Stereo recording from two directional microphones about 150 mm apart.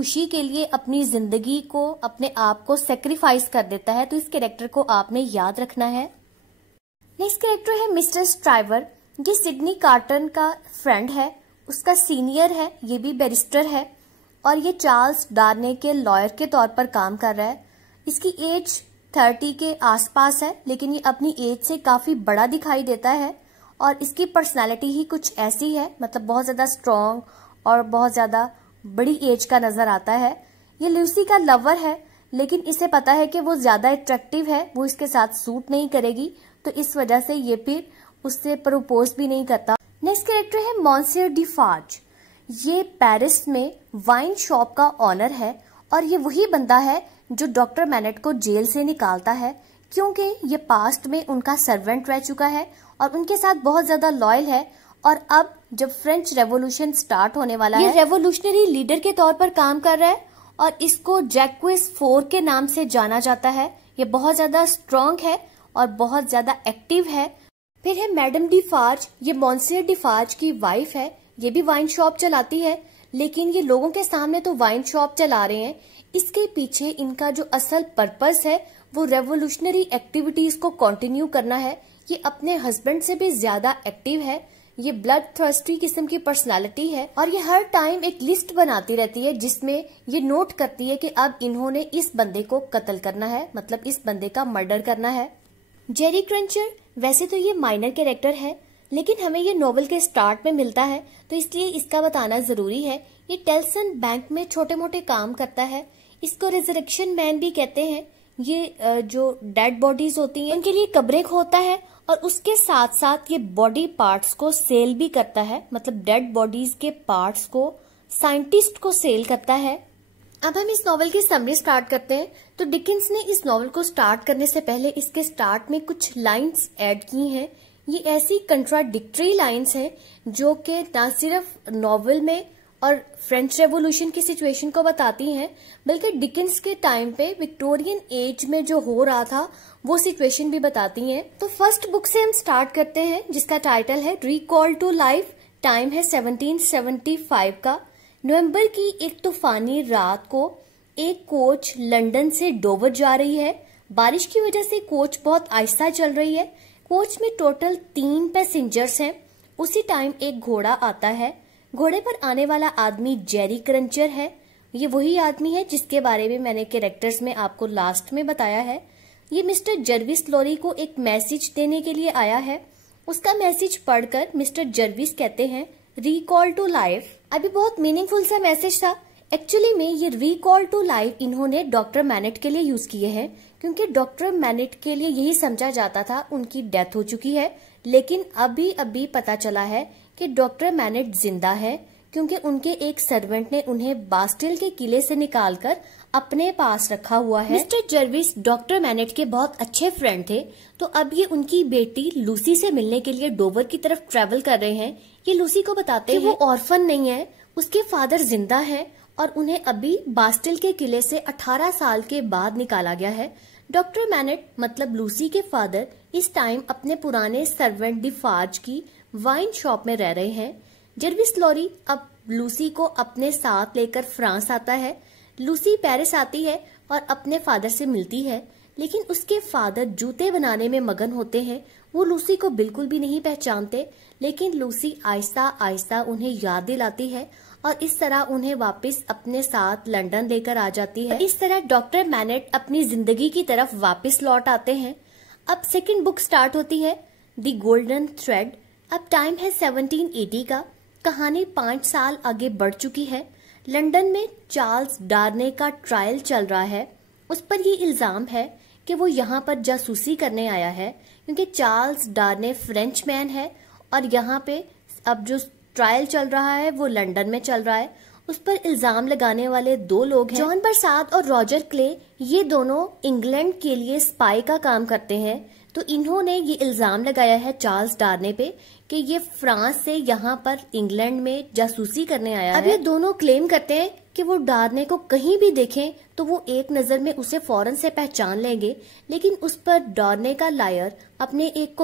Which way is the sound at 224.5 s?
45° right (ahead or behind).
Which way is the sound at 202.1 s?
45° right (ahead or behind).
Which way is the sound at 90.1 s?
25° right (ahead or behind).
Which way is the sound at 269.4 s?
40° right (ahead or behind).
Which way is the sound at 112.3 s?
45° right (ahead or behind).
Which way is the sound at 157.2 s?
35° right (ahead or behind).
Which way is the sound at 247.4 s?
35° right (ahead or behind).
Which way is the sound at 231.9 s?
30° right (ahead or behind).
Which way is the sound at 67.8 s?
35° right (ahead or behind).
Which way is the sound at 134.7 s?
40° right (ahead or behind).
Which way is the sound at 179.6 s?
35° right (ahead or behind).